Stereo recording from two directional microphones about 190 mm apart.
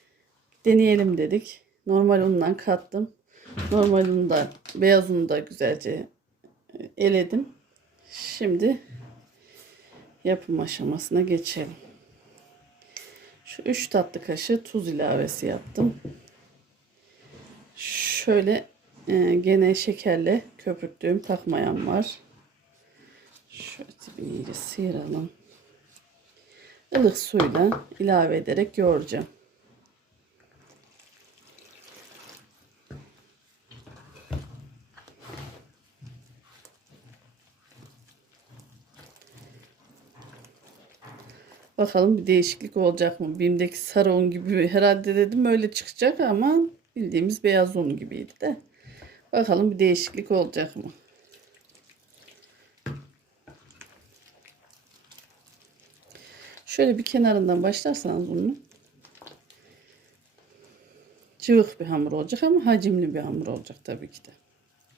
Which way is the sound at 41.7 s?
55° right (ahead or behind).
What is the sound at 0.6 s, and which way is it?
Speech, 45° right (ahead or behind).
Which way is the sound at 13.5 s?
55° right (ahead or behind).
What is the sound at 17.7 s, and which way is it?
A woman's voice, 50° right (ahead or behind).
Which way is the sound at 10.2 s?
55° right (ahead or behind).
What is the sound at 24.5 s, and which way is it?
Speech, 55° right (ahead or behind).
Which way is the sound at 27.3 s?
45° right (ahead or behind).